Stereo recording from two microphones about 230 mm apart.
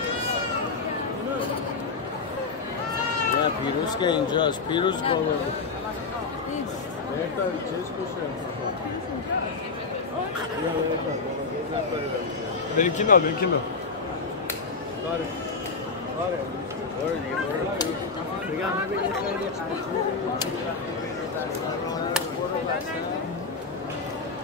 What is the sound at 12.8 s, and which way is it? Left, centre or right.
Speech, left.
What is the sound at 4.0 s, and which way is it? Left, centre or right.
Speech, centre.